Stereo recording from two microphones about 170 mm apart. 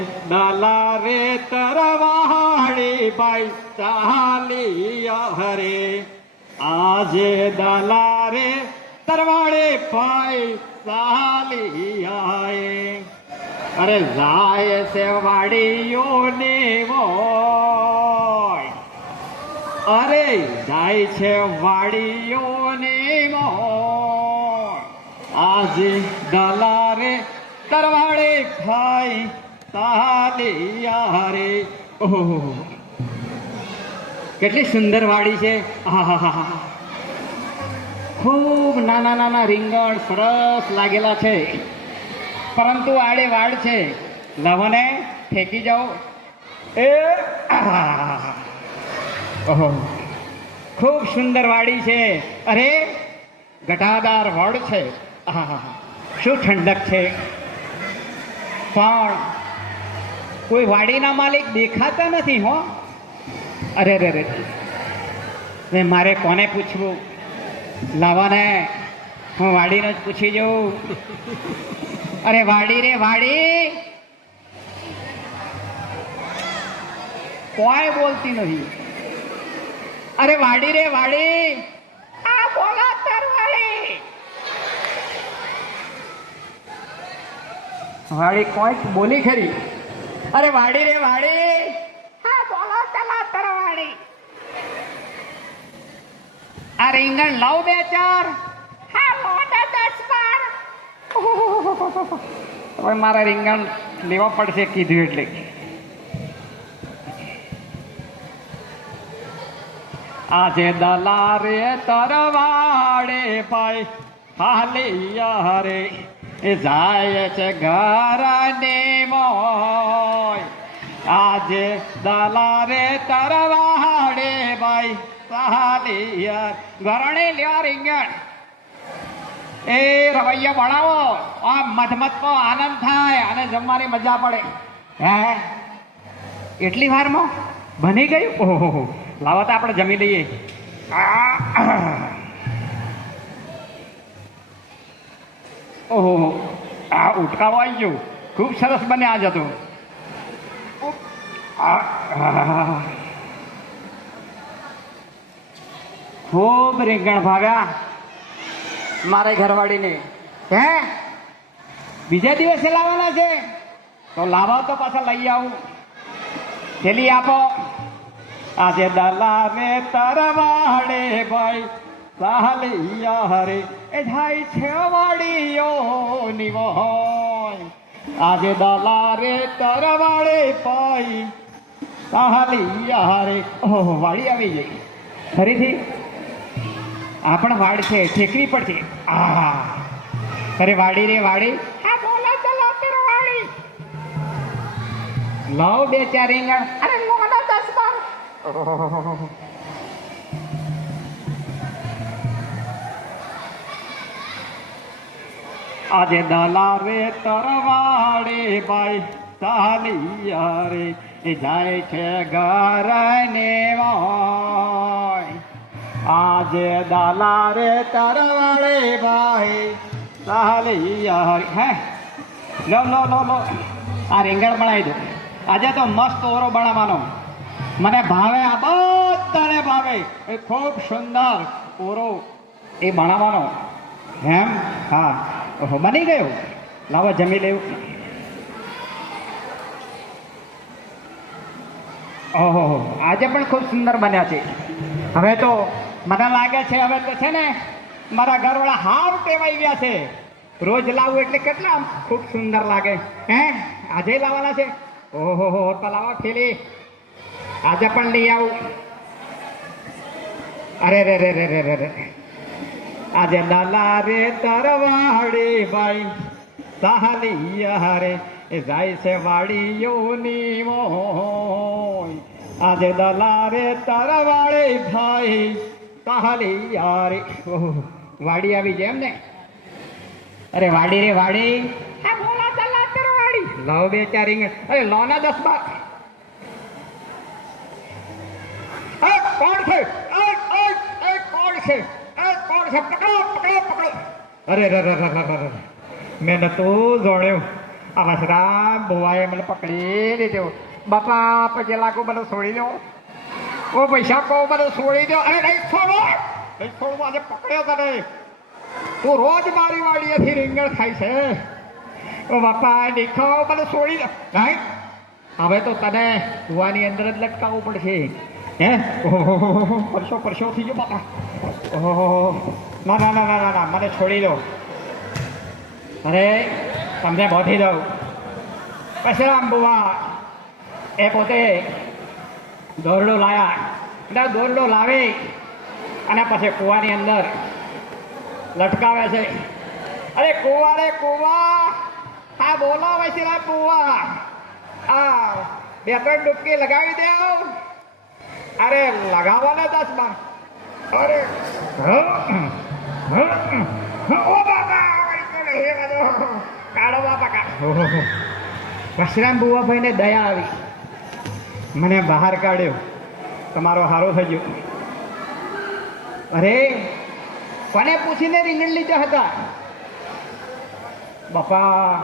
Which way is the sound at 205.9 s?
50° left (ahead or behind).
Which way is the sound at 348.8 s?
55° left (ahead or behind).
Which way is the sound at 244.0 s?
Centre (ahead or behind).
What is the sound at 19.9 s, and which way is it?
Speech, 45° left (ahead or behind).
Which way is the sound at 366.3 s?
55° left (ahead or behind).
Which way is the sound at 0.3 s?
40° left (ahead or behind).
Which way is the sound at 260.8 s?
50° left (ahead or behind).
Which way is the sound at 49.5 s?
50° left (ahead or behind).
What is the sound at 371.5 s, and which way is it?
A man's voice, 55° left (ahead or behind).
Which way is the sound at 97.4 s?
45° left (ahead or behind).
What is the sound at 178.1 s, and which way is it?
Music, 40° left (ahead or behind).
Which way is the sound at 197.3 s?
25° right (ahead or behind).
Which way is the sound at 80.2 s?
45° left (ahead or behind).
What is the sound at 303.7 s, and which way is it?
A man's voice, 45° left (ahead or behind).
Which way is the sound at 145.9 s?
45° left (ahead or behind).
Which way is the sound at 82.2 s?
45° left (ahead or behind).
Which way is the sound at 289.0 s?
60° left (ahead or behind).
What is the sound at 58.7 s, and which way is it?
A man's voice, 50° left (ahead or behind).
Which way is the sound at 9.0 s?
50° left (ahead or behind).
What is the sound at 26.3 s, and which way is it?
Music, 50° left (ahead or behind).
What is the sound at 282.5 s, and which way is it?
Speech, 55° left (ahead or behind).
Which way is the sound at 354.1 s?
55° left (ahead or behind).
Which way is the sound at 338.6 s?
50° left (ahead or behind).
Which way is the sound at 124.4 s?
55° left (ahead or behind).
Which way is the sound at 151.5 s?
40° left (ahead or behind).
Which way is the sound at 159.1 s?
25° right (ahead or behind).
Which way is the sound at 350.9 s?
55° left (ahead or behind).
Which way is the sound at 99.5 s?
50° left (ahead or behind).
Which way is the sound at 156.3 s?
40° left (ahead or behind).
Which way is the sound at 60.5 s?
50° left (ahead or behind).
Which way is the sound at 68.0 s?
50° left (ahead or behind).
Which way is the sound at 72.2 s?
50° left (ahead or behind).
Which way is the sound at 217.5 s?
20° right (ahead or behind).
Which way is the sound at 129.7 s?
55° left (ahead or behind).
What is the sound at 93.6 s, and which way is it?
Babbling, 45° left (ahead or behind).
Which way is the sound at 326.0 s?
45° left (ahead or behind).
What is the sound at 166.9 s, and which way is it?
A man's voice, 40° left (ahead or behind).